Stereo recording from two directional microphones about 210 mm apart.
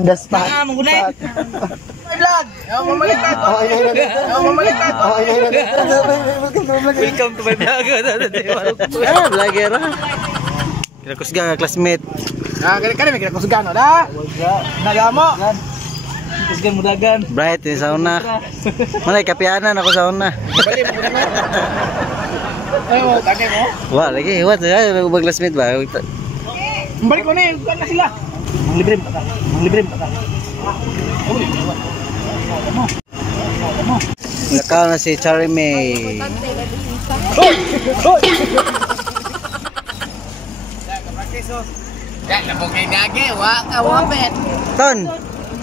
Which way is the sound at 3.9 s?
50° right (ahead or behind).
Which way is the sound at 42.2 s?
5° left (ahead or behind).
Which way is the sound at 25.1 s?
10° right (ahead or behind).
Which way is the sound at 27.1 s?
40° right (ahead or behind).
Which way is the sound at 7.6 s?
20° right (ahead or behind).